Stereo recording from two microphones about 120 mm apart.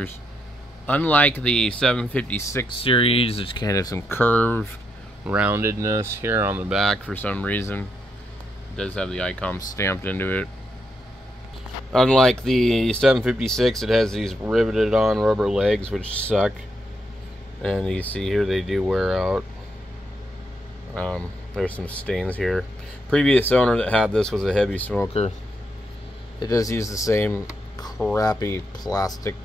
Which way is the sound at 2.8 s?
50° left (ahead or behind).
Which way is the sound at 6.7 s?
Centre (ahead or behind).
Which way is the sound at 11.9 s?
5° left (ahead or behind).